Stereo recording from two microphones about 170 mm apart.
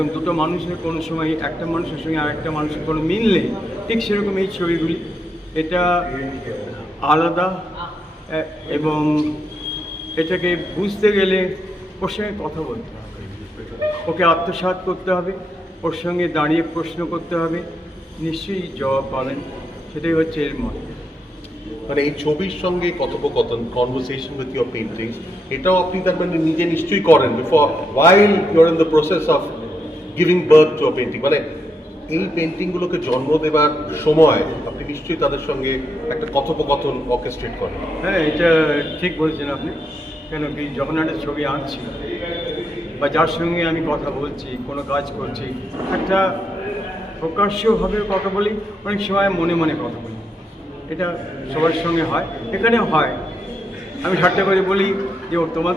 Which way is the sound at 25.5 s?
10° left (ahead or behind).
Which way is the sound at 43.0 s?
Centre (ahead or behind).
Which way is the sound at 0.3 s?
5° left (ahead or behind).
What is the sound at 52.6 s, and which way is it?
A man's voice, 5° left (ahead or behind).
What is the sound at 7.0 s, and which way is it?
A man's voice, centre (ahead or behind).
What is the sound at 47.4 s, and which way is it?
A man's voice, centre (ahead or behind).